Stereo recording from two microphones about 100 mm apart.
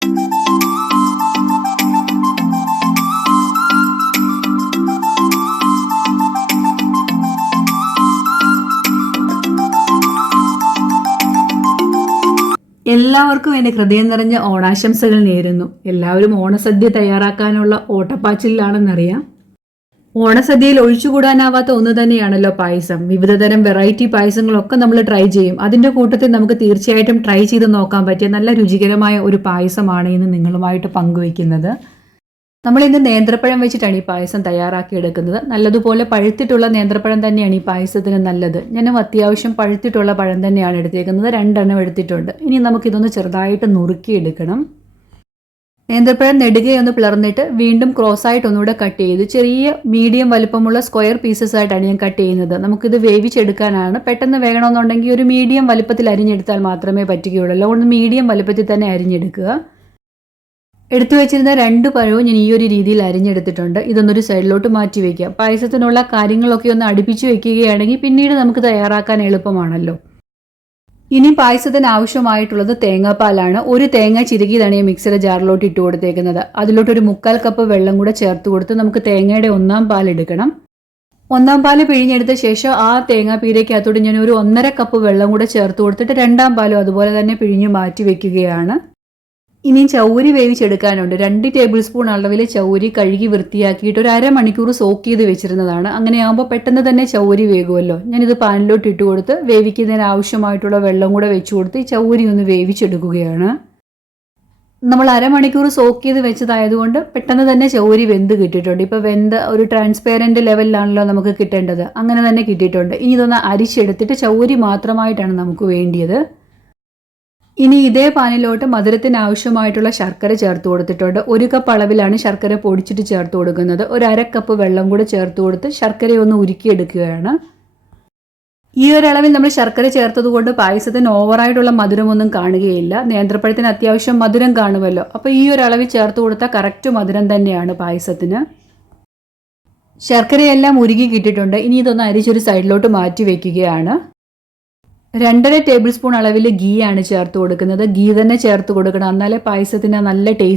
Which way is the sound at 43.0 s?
35° right (ahead or behind).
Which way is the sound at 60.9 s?
35° right (ahead or behind).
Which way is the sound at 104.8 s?
35° right (ahead or behind).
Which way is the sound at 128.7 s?
30° right (ahead or behind).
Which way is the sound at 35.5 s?
45° right (ahead or behind).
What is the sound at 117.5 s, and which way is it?
Speech, 35° right (ahead or behind).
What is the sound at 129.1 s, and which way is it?
A woman's voice, 30° right (ahead or behind).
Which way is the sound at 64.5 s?
40° right (ahead or behind).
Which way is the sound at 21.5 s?
40° right (ahead or behind).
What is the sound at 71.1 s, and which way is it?
A woman's voice, 35° right (ahead or behind).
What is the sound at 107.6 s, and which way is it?
Speech, 35° right (ahead or behind).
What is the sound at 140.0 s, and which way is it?
A woman's voice, 35° right (ahead or behind).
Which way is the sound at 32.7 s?
35° right (ahead or behind).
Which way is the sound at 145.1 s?
35° right (ahead or behind).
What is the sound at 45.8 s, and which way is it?
Speech, 35° right (ahead or behind).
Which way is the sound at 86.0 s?
40° right (ahead or behind).